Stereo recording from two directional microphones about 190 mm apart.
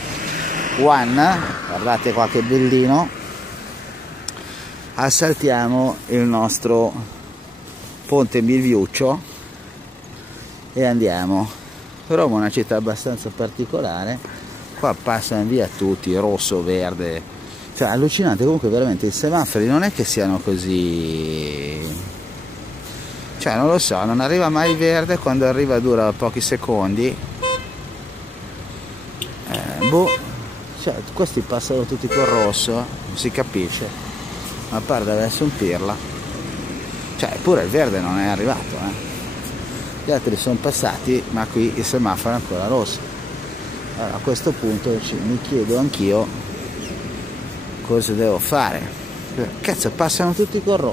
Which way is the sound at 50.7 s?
25° right (ahead or behind).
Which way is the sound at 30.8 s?
20° right (ahead or behind).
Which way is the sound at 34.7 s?
15° left (ahead or behind).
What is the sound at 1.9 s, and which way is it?
Speech, 15° right (ahead or behind).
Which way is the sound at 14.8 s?
5° left (ahead or behind).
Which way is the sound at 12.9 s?
20° right (ahead or behind).